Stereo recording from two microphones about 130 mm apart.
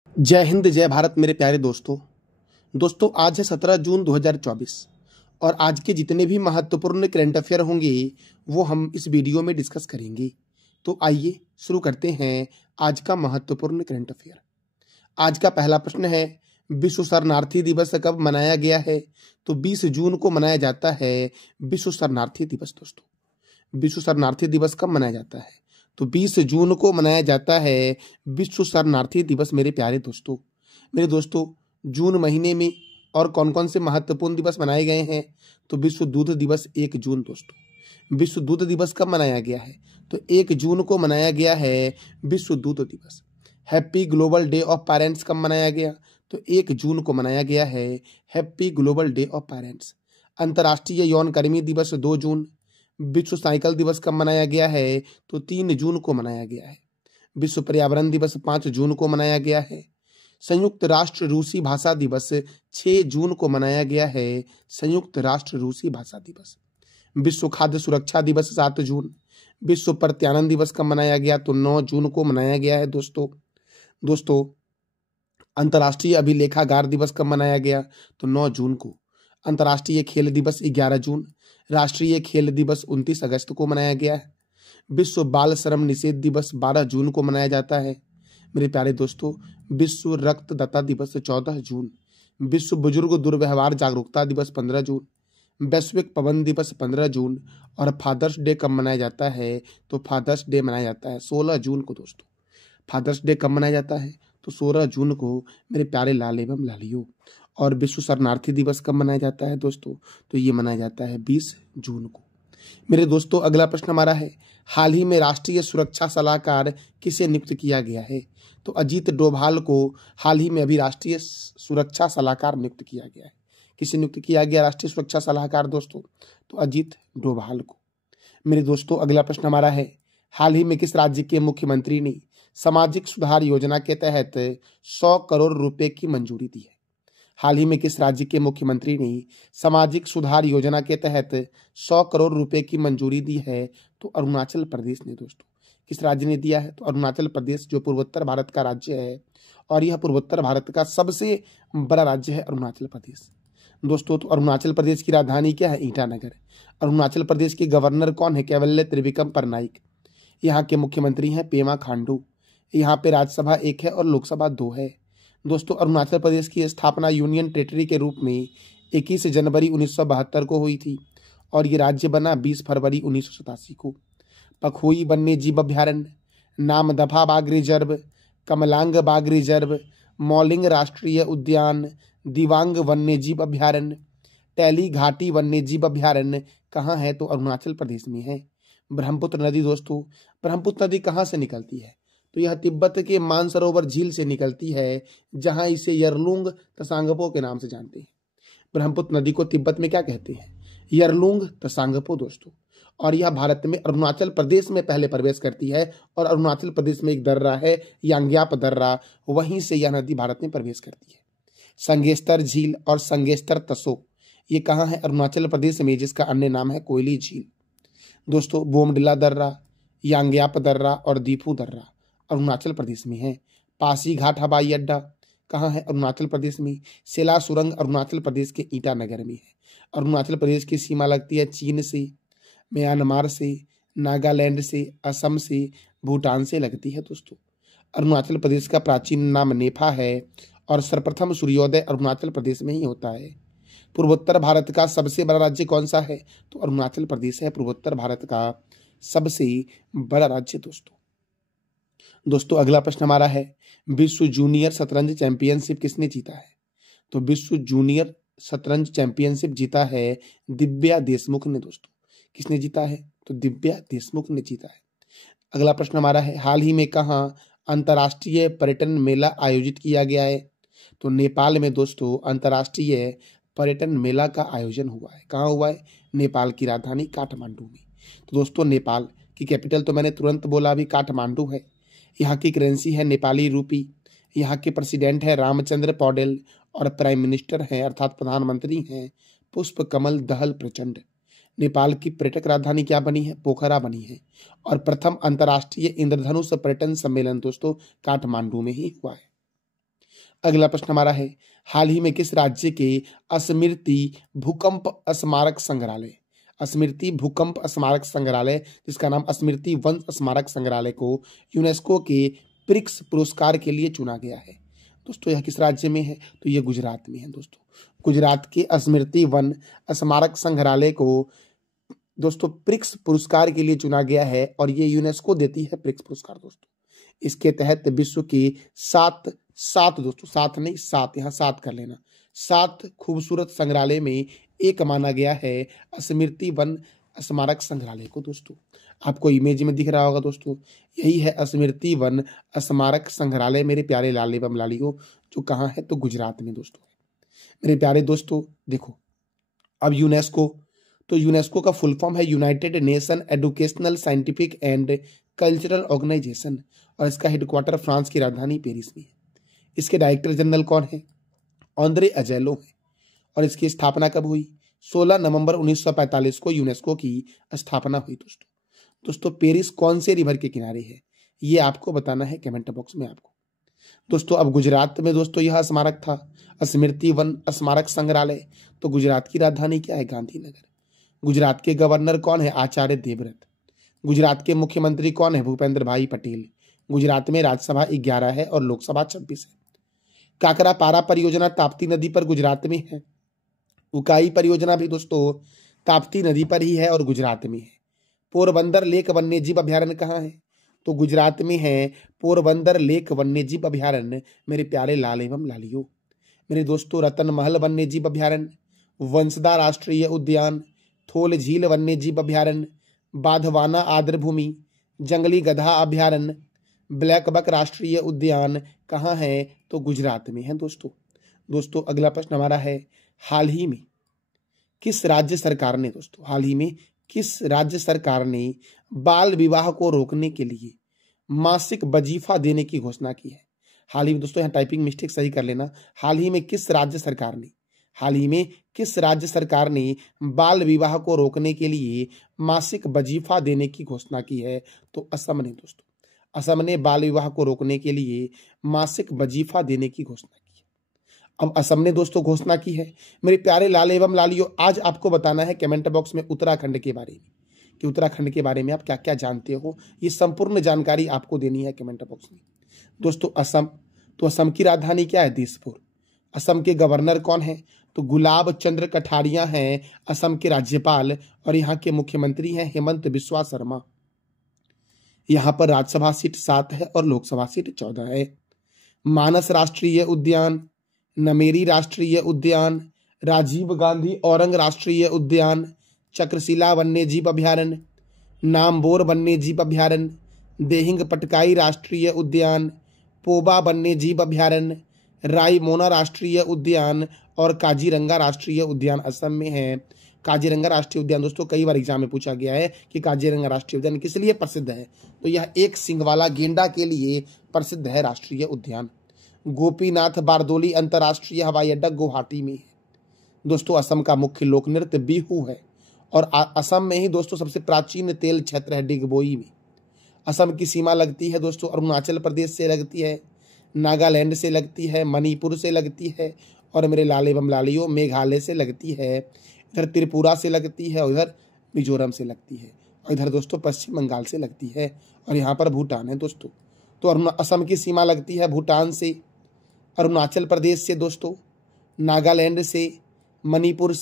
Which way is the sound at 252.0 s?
40° left (ahead or behind).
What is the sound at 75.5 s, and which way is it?
Speech, 40° left (ahead or behind).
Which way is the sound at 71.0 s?
45° left (ahead or behind).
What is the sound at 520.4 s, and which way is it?
A man's voice, 50° left (ahead or behind).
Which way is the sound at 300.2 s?
45° left (ahead or behind).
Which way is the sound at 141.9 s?
45° left (ahead or behind).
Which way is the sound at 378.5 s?
45° left (ahead or behind).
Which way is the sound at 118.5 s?
40° left (ahead or behind).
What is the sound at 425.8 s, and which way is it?
Speech, 50° left (ahead or behind).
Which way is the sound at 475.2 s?
55° left (ahead or behind).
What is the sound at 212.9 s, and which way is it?
Speech, 45° left (ahead or behind).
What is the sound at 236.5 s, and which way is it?
Speech, 50° left (ahead or behind).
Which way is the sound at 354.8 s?
50° left (ahead or behind).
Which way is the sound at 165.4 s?
35° left (ahead or behind).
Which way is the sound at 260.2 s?
45° left (ahead or behind).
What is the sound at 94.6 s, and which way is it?
A man's voice, 40° left (ahead or behind).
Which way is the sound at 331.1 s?
50° left (ahead or behind).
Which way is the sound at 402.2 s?
65° left (ahead or behind).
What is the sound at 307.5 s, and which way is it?
Speech, 45° left (ahead or behind).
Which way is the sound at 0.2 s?
40° left (ahead or behind).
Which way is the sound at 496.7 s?
55° left (ahead or behind).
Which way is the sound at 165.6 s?
45° left (ahead or behind).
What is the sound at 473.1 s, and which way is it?
Speech, 55° left (ahead or behind).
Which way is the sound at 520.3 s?
50° left (ahead or behind).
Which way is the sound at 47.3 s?
40° left (ahead or behind).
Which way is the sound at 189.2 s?
45° left (ahead or behind).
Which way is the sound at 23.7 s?
35° left (ahead or behind).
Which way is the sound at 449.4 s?
55° left (ahead or behind).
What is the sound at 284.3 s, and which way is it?
Speech, 50° left (ahead or behind).